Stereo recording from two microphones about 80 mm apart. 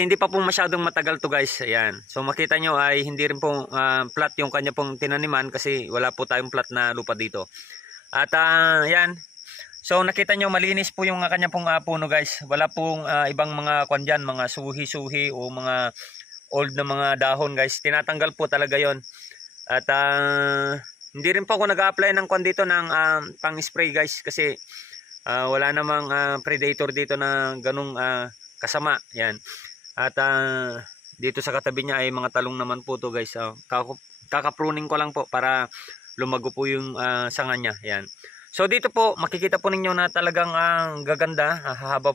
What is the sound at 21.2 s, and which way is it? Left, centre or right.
Speech, right.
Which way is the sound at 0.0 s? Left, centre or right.
Right.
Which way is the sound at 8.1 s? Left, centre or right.
Right.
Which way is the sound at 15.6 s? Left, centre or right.
Right.